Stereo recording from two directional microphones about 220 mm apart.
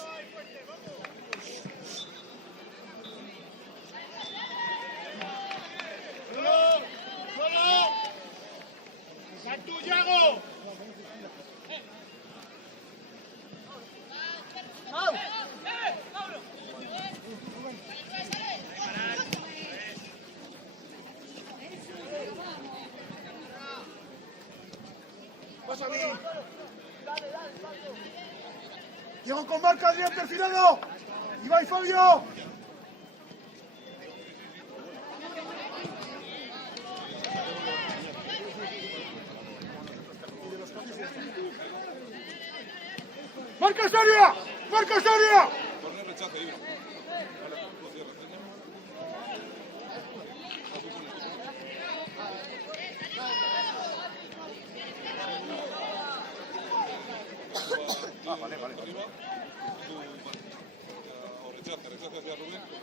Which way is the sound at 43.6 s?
10° right (ahead or behind).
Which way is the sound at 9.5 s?
35° left (ahead or behind).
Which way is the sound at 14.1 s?
25° left (ahead or behind).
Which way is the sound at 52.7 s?
40° left (ahead or behind).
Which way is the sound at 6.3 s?
40° left (ahead or behind).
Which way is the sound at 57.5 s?
20° right (ahead or behind).